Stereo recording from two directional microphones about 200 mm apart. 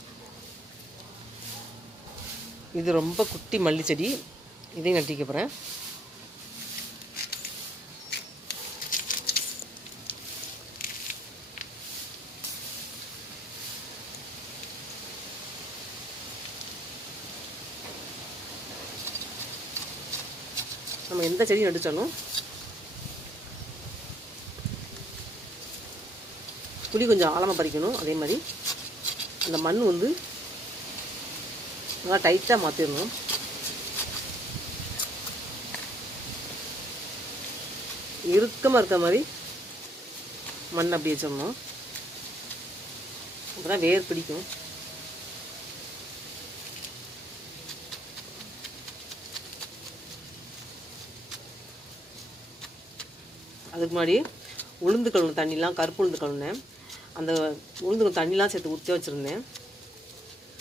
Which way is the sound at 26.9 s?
15° right (ahead or behind).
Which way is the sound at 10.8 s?
45° left (ahead or behind).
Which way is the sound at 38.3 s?
10° right (ahead or behind).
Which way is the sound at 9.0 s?
45° left (ahead or behind).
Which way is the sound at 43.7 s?
10° right (ahead or behind).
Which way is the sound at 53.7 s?
Centre (ahead or behind).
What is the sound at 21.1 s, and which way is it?
Speech, 15° right (ahead or behind).